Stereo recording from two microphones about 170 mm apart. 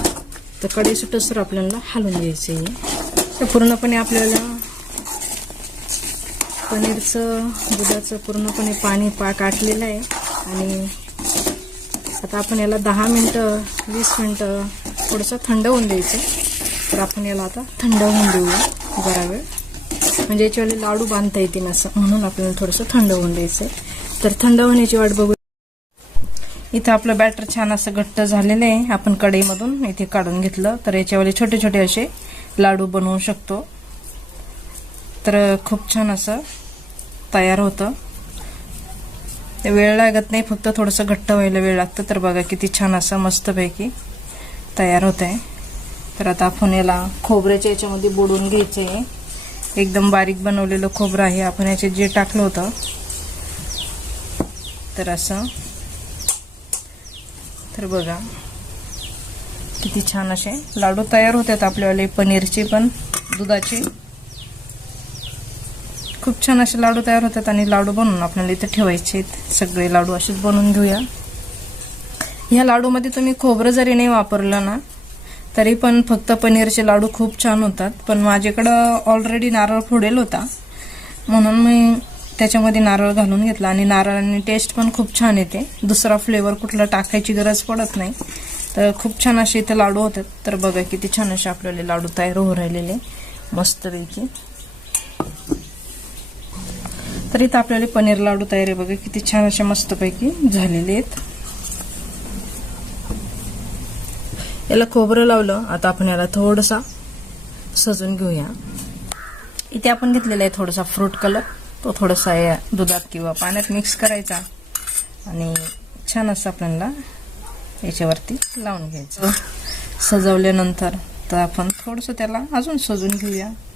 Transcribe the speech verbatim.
तर कढई सुटसर आपल्याला हलवून घ्यायचं आहे. तर पूर्णपणे आपल्याला पनीरचं दुधाचं पूर्णपणे पाणी पाक आटलेलं आहे. आणि आता आपण याला दहा मिनटं वीस मिनटं थोडंसं थंड होऊन द्यायचं. तर आपण याला आता थंड होऊन देऊया जरा वेळ, म्हणजे याच्यावाले लाडू बांधता येतील असं, म्हणून आपल्याला थोडंसं थंड होऊन द्यायचं आहे. तर थंड होण्याची वाट बघू. इथं आपलं बॅटर छान असं घट्ट झालेलं आहे. आपण कढईमधून इथे काढून घेतलं. तर याच्यावाले छोटे छोटे असे लाडू बनवू शकतो. तर खूप छान असं तयार होतं. वेळ लागत नाही, फक्त थोडंसं घट्ट व्हायला वेळ लागतं. तर बघा किती छान असं मस्तपैकी तयार होत आहे. तर आता आपण याला खोबऱ्याच्या याच्यामध्ये बुडवून घ्यायचं आहे. एकदम बारीक बनवलेलं खोबरं आहे. आपण याच्यात जे टाकलं होतं तर असं. तर बघा किती छान असे लाडू तयार होतात आपल्यावाले पनीरचे पण दुधाचे. खूप छान असे लाडू तयार होतात. आणि लाडू बनवून आपल्याला इथे ठेवायचे. सगळे लाडू असेच बनवून घेऊया. ह्या लाडूमध्ये तुम्ही खोबरं जरी नाही वापरलं ना तरी पण फक्त पनीरचे लाडू खूप छान होतात. पण माझ्याकडं ऑलरेडी नारळ फोडेल होता म्हणून मी त्याच्यामध्ये नारळ घालून घेतला. आणि नारळाने टेस्ट पण खूप छान येते. दुसरा फ्लेवर कुठला टाकायची गरज पडत नाही. तर खूप छान असे इथे लाडू होतात. तर बघा किती छान असे आपल्याला लाडू तयार होऊ राहिलेले मस्तपैकी. तर इथं आपल्याला पनीर लाडू तयार आहे. बघा किती छान असे मस्तपैकी झालेले आहेत. याला खोबरं लावलं. आता आपण याला थोडासा सजून घेऊया. इथे आपण घेतलेला आहे थोडासा फ्रूट कलर. तो थोडासा या दुधात किंवा पाण्यात मिक्स करायचा आणि छान असं आपल्याला याच्यावरती लावून घ्यायचं. सजवल्यानंतर तर आपण थोडंसं त्याला अजून सजून घेऊया.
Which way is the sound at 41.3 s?
Centre (ahead or behind).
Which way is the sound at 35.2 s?
5° right (ahead or behind).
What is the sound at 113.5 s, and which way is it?
Cutlery, 5° right (ahead or behind).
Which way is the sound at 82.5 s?
Centre (ahead or behind).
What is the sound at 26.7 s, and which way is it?
Speech, 5° left (ahead or behind).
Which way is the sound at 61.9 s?
10° left (ahead or behind).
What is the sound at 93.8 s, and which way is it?
Speech, 15° left (ahead or behind).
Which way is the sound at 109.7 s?
15° left (ahead or behind).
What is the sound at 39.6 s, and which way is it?
Speech, centre (ahead or behind).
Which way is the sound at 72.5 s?
Centre (ahead or behind).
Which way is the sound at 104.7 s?
10° left (ahead or behind).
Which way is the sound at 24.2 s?
10° left (ahead or behind).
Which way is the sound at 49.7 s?
Centre (ahead or behind).